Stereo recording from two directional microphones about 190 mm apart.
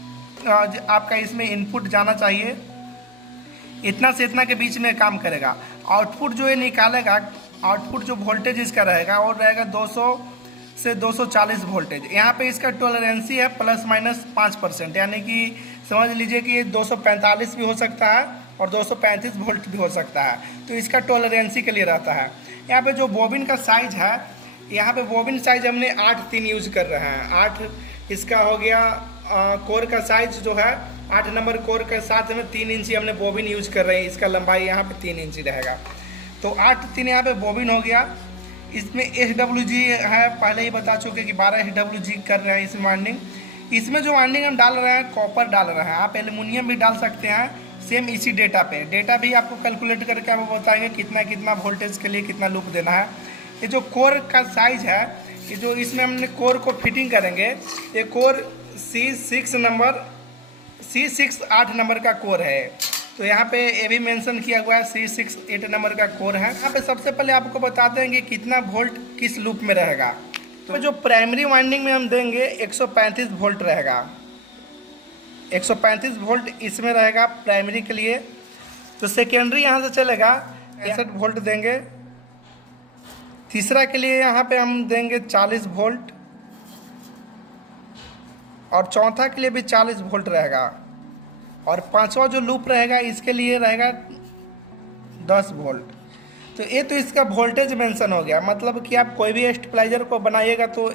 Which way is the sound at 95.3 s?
60° right (ahead or behind).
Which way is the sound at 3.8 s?
55° right (ahead or behind).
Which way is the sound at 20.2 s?
50° right (ahead or behind).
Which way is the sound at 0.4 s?
50° right (ahead or behind).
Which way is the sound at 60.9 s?
60° right (ahead or behind).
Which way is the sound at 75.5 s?
45° right (ahead or behind).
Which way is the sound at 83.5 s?
45° right (ahead or behind).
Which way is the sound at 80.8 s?
50° right (ahead or behind).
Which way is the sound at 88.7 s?
55° right (ahead or behind).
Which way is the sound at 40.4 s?
60° right (ahead or behind).